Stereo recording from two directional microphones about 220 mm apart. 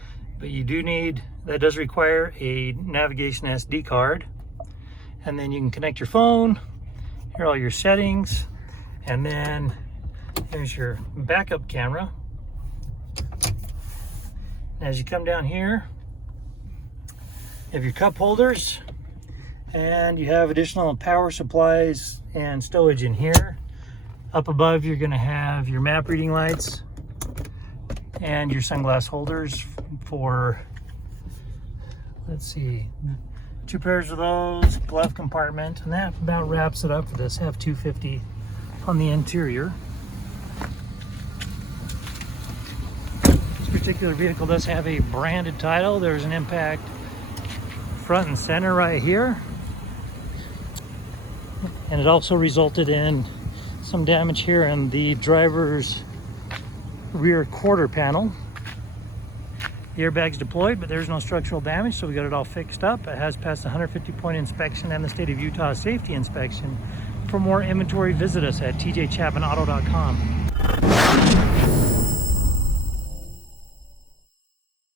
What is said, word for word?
But you do need, that does require a navigation S D card. And then you can connect your phone, here are all your settings, and then here's your backup camera. As you come down here, you have your cup holders, and you have additional power supplies and stowage in here. Up above, you're going to have your map reading lights and your sunglass holders for, let's see, two pairs of those, glove compartment, and that about wraps it up for this F two fifty on the interior. This particular vehicle does have a branded title. There's an Impact front and center right here, and it also resulted in some damage here in the driver's rear quarter panel. The airbag's deployed, but there's no structural damage, so we got it all fixed up. It has passed the one hundred fifty point inspection and the state of Utah safety inspection. For more inventory, visit us at T J Chapman Auto dot com.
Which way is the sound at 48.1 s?
10° left (ahead or behind).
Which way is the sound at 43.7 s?
10° right (ahead or behind).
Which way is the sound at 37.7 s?
10° left (ahead or behind).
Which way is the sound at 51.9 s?
20° left (ahead or behind).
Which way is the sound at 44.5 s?
Centre (ahead or behind).